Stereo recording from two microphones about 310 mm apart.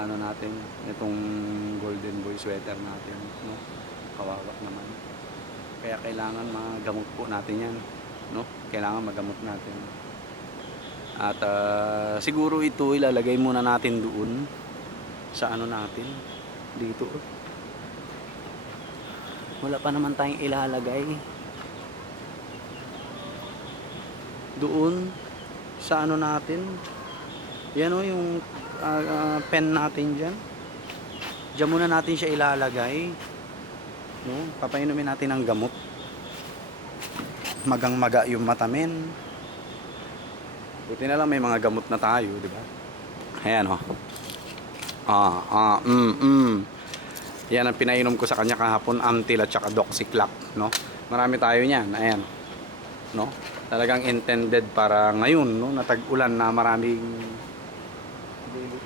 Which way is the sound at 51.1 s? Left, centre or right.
Centre.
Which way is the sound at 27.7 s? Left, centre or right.
Centre.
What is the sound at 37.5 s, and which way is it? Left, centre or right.
Speech, centre.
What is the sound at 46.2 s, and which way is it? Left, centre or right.
Speech, centre.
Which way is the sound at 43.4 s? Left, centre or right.
Centre.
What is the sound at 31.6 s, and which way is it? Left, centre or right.
Speech, centre.